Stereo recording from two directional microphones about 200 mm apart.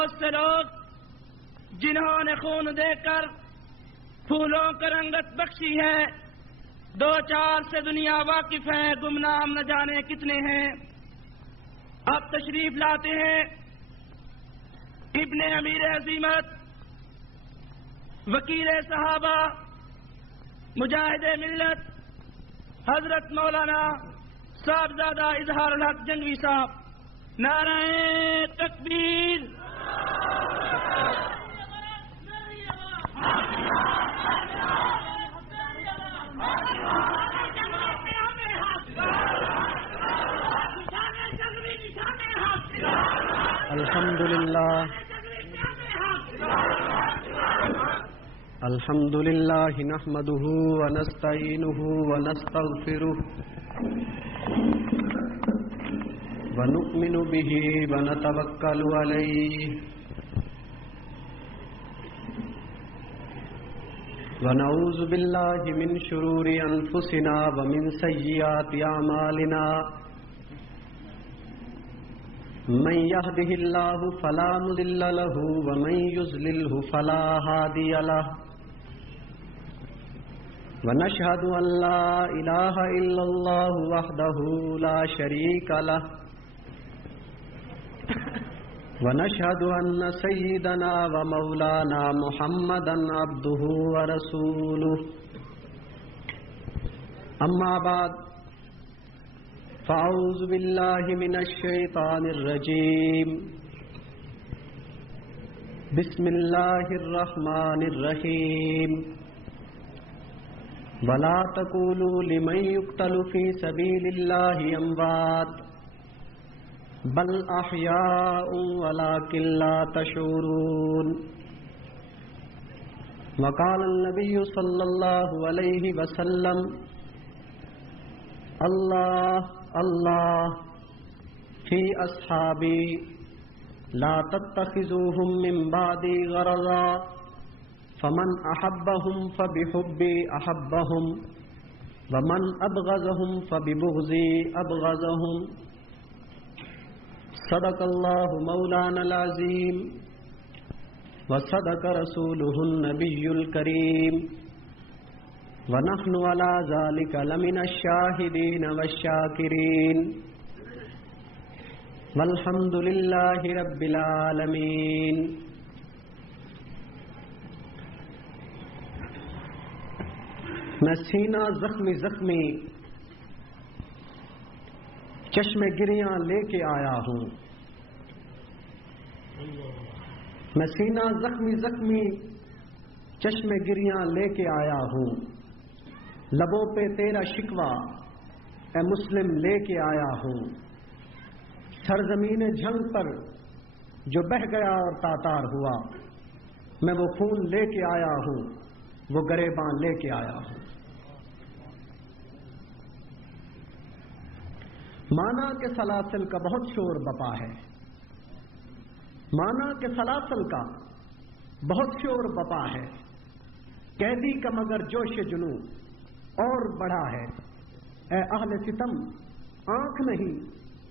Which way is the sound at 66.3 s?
30° left (ahead or behind).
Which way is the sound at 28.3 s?
25° left (ahead or behind).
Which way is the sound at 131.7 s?
25° left (ahead or behind).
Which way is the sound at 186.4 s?
30° left (ahead or behind).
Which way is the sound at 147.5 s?
25° left (ahead or behind).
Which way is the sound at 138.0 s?
30° left (ahead or behind).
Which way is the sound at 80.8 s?
25° left (ahead or behind).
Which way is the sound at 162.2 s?
25° left (ahead or behind).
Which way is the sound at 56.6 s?
25° left (ahead or behind).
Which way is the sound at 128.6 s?
25° left (ahead or behind).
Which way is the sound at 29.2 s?
25° left (ahead or behind).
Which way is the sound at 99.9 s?
25° left (ahead or behind).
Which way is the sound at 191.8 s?
25° left (ahead or behind).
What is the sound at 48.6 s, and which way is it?
A man's voice, 25° left (ahead or behind).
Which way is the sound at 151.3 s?
25° left (ahead or behind).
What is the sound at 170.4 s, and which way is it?
A man's voice, 25° left (ahead or behind).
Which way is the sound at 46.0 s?
25° left (ahead or behind).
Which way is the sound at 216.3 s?
25° left (ahead or behind).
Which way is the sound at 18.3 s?
25° left (ahead or behind).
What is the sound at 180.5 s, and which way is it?
A man's voice, 30° left (ahead or behind).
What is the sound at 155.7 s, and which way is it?
A man's voice, 25° left (ahead or behind).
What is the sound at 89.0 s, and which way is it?
A man's voice, 25° left (ahead or behind).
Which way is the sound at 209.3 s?
30° left (ahead or behind).